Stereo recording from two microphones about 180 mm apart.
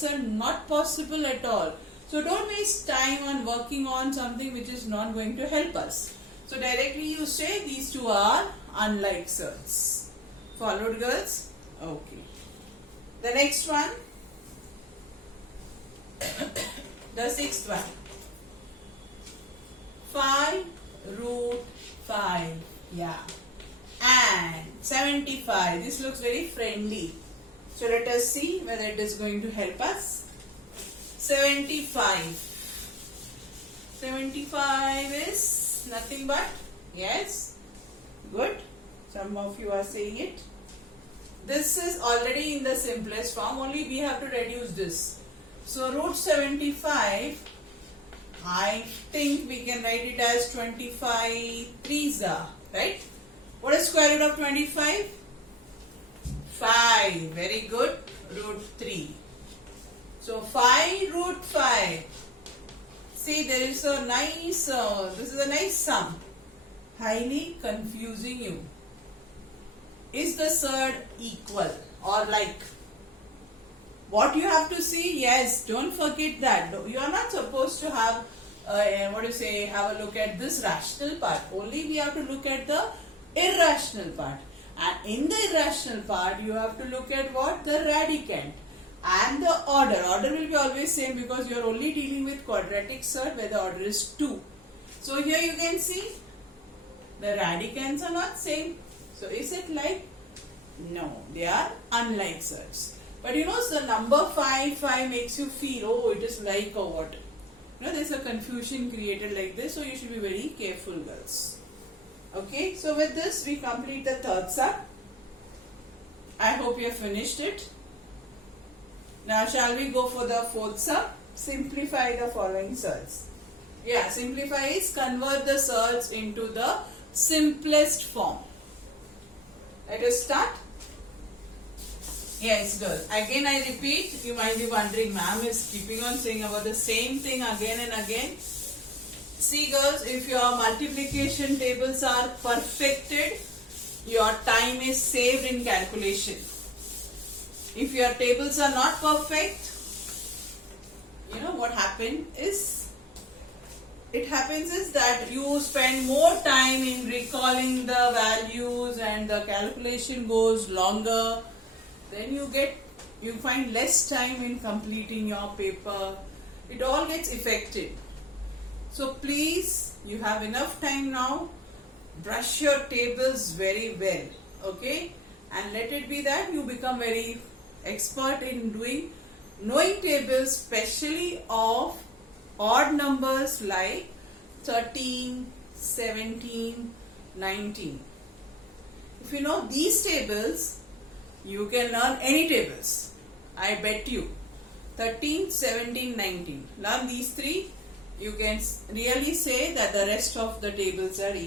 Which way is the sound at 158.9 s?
15° right (ahead or behind).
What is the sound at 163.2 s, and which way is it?
Speech, 25° right (ahead or behind).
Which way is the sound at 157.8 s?
Centre (ahead or behind).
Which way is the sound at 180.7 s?
15° right (ahead or behind).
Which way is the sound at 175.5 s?
15° right (ahead or behind).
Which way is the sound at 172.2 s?
15° right (ahead or behind).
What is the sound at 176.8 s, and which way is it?
Speech, 15° right (ahead or behind).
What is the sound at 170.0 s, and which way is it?
Speech, 15° right (ahead or behind).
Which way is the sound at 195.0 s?
15° right (ahead or behind).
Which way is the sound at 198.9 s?
25° right (ahead or behind).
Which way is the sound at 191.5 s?
15° right (ahead or behind).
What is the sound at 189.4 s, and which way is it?
A woman's voice, 15° right (ahead or behind).